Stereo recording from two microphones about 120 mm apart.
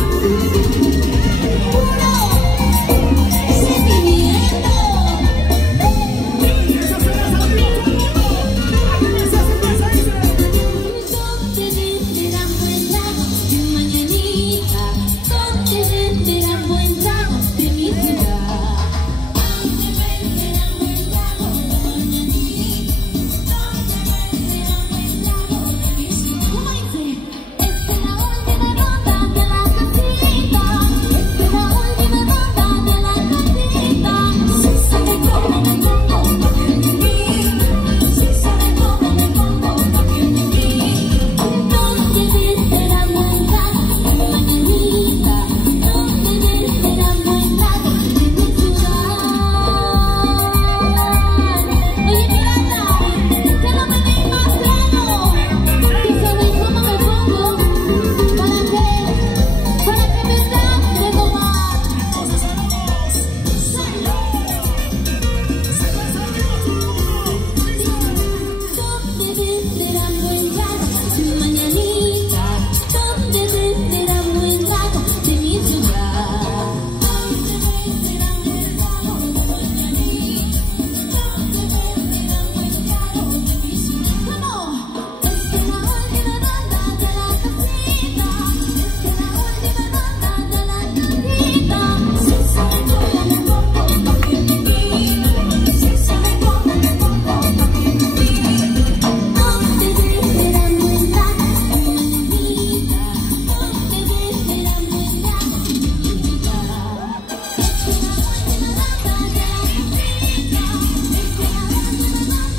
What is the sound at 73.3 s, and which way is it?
Music, 40° left (ahead or behind).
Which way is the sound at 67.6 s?
35° left (ahead or behind).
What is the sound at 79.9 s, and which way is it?
Music, 40° left (ahead or behind).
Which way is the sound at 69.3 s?
40° left (ahead or behind).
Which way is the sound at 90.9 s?
35° left (ahead or behind).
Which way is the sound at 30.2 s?
30° left (ahead or behind).